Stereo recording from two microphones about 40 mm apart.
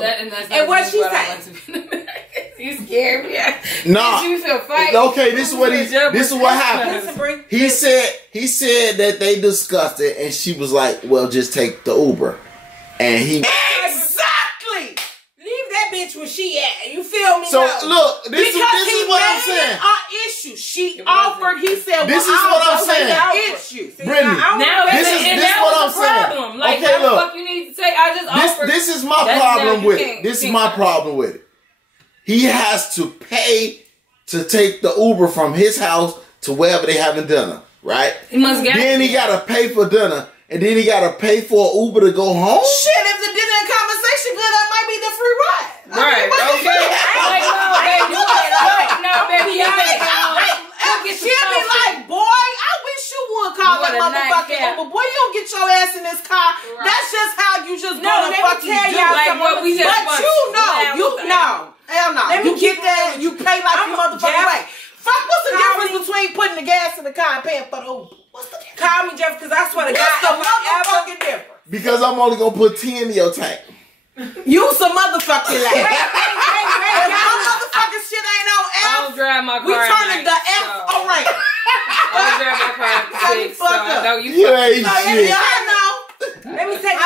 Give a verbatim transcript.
That, and that's and what she said. You scared me. No. You feel fight. Okay, this is what he. This is what happened. He said. He said that they discussed it, and she was like, "Well, just take the Uber." And he. Exactly. Leave that bitch where she at. You feel me? So now? Look, this because is this is what I'm saying. Our issue. She offered. He said, "This well, is what I'm saying." Issue. Brittany, now, now this is this is what I'm saying. Like, okay, what look. The fuck you need to say? I just this, offered. This is my That's problem with it. This is my problem with it. He has to pay to take the Uber from his house to wherever they having dinner, right? He must get then he got to pay for dinner, and then he got to pay for an Uber to go home? Shit, if the dinner and conversation good, that might be the free ride. Right, I mean, okay. Like, no, baby, you ain't no, baby, you ain't she'll be like, boy, I wish you would call that motherfucking Uber. Boy, you don't get your ass in this car. Right. That's just how you just no, gonna fucking do it. Like what we just but you know, you know. Hell no. Let you get that, you pay like I'm you motherfucking way. Fuck, what's the call difference me. between putting the gas in the car and paying for the Uber? What's the difference? Call me, Jeff, because I swear to God, the motherfucking difference. Because I'm only going to put ten in your tank. You some motherfucking like. If my motherfucking shit ain't on F, I don't drive my car we turning the F so. around. I don't drive my car at six, so I know you, you ain't shit. I know. Let me take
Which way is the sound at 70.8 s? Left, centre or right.
Centre.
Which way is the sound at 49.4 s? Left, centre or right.
Centre.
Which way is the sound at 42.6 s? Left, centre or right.
Centre.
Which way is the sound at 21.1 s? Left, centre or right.
Centre.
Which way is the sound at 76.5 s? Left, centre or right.
Centre.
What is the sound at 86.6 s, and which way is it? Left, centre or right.
Speech, centre.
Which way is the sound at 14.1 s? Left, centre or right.
Centre.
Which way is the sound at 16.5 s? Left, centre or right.
Centre.